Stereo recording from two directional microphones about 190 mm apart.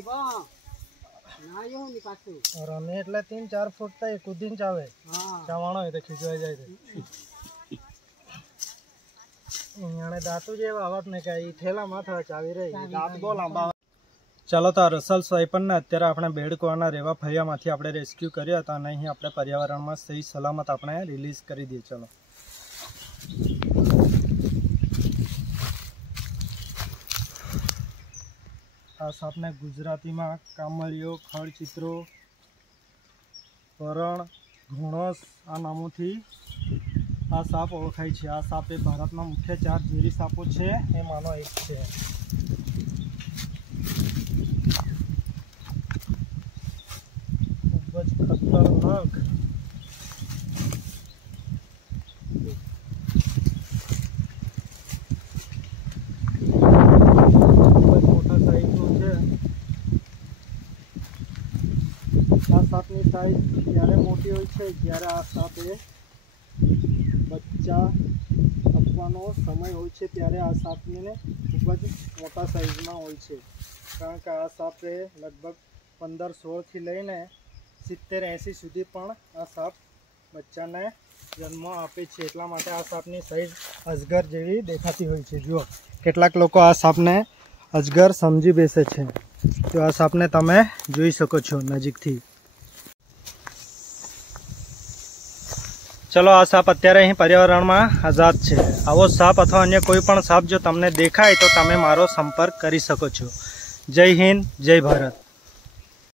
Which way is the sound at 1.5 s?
30° left (ahead or behind).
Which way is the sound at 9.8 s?
15° right (ahead or behind).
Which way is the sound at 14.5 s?
25° right (ahead or behind).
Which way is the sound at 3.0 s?
5° right (ahead or behind).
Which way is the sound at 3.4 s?
20° right (ahead or behind).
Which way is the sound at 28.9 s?
20° right (ahead or behind).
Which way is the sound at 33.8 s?
20° right (ahead or behind).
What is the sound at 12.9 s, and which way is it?
Speech, 5° right (ahead or behind).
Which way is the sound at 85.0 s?
40° right (ahead or behind).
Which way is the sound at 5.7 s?
Centre (ahead or behind).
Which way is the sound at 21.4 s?
30° right (ahead or behind).